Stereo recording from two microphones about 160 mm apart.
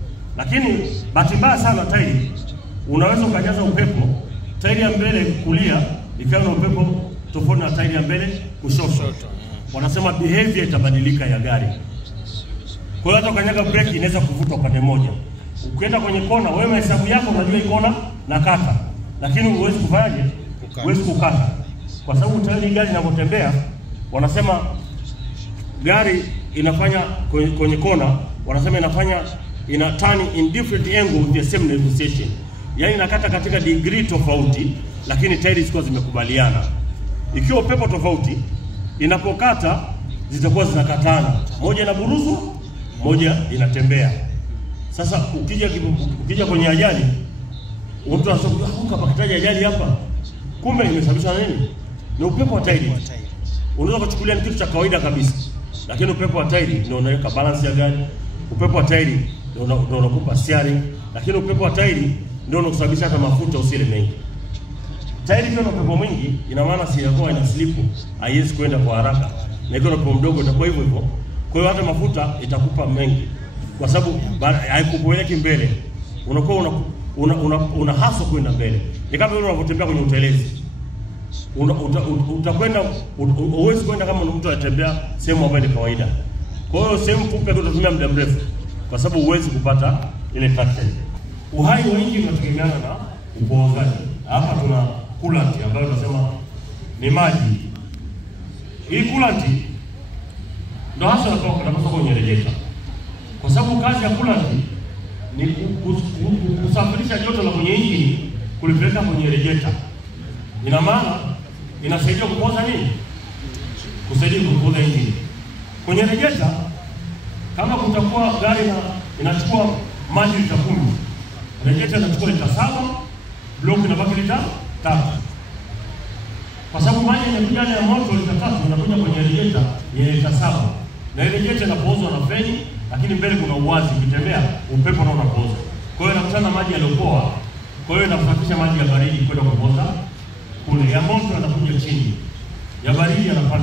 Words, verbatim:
Lakini bahati mbaya sana tairi unaweza ukajaza upepo tairi ya mbele kulia ikawa na upepo tofauti na tairi ya mbele kushoto. Wanasema behavior itabadilika ya gari. Kwa hiyo hata ukanyaga breki inaweza kuvuta upande moja. Ukienda kwenye kona wewe hesabu yako unajua hii kona na kata. Lakini huwezi kufanyaje? Huwezi kukata. Kwa sababu tairi gari linapotembea wanasema gari inafanya kwenye, kwenye kona wanasema inafanya ina turn in different angle with the same negotiation. Yaani inakata katika degree tofauti lakini tairi ziko zimekubaliana. Ikiwa upepo tofauti inapokata zitakuwa zinakatana. Moja inaburuzu, moja inatembea. Sasa ukija ukija kwenye ajali, mtu anasema huko pakitaja ajali hapa. Kumbe imesababishwa nini? Ni upepo wa tairi. Unaweza kuchukulia ni kitu cha kawaida kabisa. Lakini upepo wa tairi ndio unaweka balance ya gari. Upepo wa tairi ndio unakupa steering, lakini upepo wa tairi ndio unasababisha hata mafuta usile mengi. Tairi ikiwa na upepo mwingi ina maana si yako ina slip, haiwezi kwenda kwa haraka. Na ikiwa na upepo mdogo itakuwa hivyo hivyo. Kwa hiyo hata mafuta itakupa mengi. Kwa sababu haikupeleki mbele. Unakuwa una una, una, una haso kwenda mbele. Ni kama vile unapotembea kwenye utelezi. Utakwenda huwezi kwenda kama mtu anatembea sehemu ambayo ni kawaida. Kwa hiyo sehemu fupi utatumia muda mrefu kwa sababu huwezi kupata ile traction. Uhai wa injini unategemeana na upoozaji. Hapa tuna coolant ambayo tunasema ni maji. Hii coolant ndio hasa inatoka na kutoka kwenye radiator. Kwa sababu kazi ya coolant ni kusafirisha joto la kwenye injini kulipeleka kwenye radiator. Ina maana inasaidia kupoza nini? Kusaidia kupoza injini. Kwenye radiator kama kutakuwa gari na inachukua maji lita kumi, radiator inachukua lita saba, block inabaki lita tatu. Kwa sababu maji yanakuja ya moto lita tatu yanakuja kwenye radiator yenye lita saba. Na radiator inapozwa na feni, lakini mbele kuna uwazi, ukitembea upepo nao unapoza. Kwa hiyo inakutana maji yaliyopoa, kwa hiyo inasafisha maji ya baridi kwenda kupoza kule. Ya moto yanakuja chini, ya baridi yanapanda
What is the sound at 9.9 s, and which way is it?
A man's voice, 90° left.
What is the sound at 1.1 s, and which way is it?
A man's voice, 70° left (ahead or behind).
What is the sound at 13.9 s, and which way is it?
A man's voice, 70° left (ahead or behind).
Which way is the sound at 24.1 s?
55° left (ahead or behind).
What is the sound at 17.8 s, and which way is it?
A man's voice, 70° left (ahead or behind).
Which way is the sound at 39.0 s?
60° left (ahead or behind).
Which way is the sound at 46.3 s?
45° left (ahead or behind).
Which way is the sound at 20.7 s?
55° left (ahead or behind).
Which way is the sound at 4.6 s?
75° left (ahead or behind).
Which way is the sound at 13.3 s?
90° left.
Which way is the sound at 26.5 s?
75° left (ahead or behind).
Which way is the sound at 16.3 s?
70° left (ahead or behind).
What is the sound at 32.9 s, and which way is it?
A man's voice, 60° left (ahead or behind).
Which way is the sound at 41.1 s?
40° left (ahead or behind).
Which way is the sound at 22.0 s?
40° left (ahead or behind).